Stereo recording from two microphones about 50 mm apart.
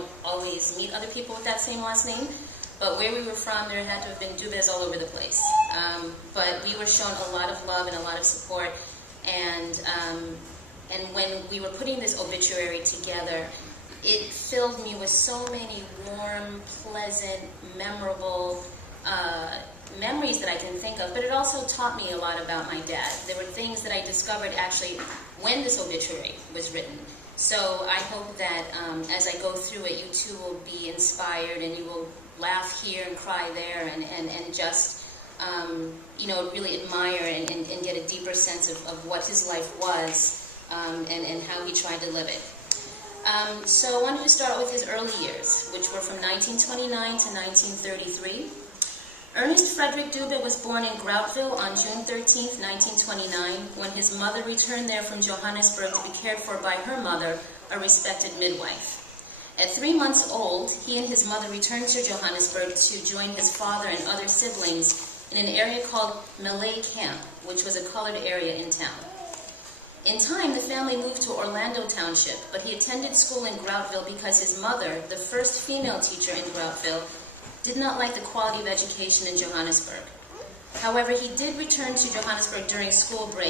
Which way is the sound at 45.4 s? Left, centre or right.
Right.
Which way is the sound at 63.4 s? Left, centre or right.
Right.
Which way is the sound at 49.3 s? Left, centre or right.
Right.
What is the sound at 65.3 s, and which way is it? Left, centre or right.
A woman's voice, right.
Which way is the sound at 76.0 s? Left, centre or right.
Left.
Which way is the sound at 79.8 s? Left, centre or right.
Right.